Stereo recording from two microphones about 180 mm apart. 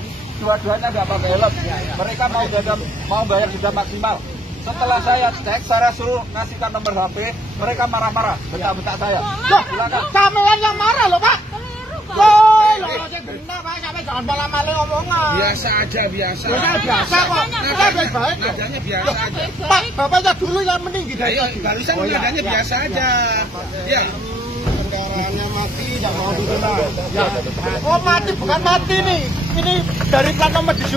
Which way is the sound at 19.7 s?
Centre (ahead or behind).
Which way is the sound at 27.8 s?
Centre (ahead or behind).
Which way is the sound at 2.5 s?
25° right (ahead or behind).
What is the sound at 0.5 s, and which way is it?
Speech, 15° right (ahead or behind).